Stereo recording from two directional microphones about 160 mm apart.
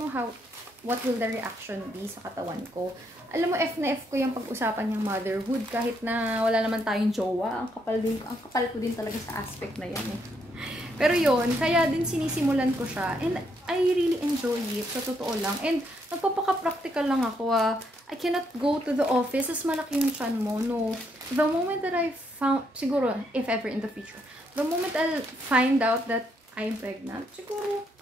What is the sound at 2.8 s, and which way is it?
A child's voice, 20° right (ahead or behind).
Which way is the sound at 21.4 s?
10° right (ahead or behind).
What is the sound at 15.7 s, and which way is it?
Speech, 5° right (ahead or behind).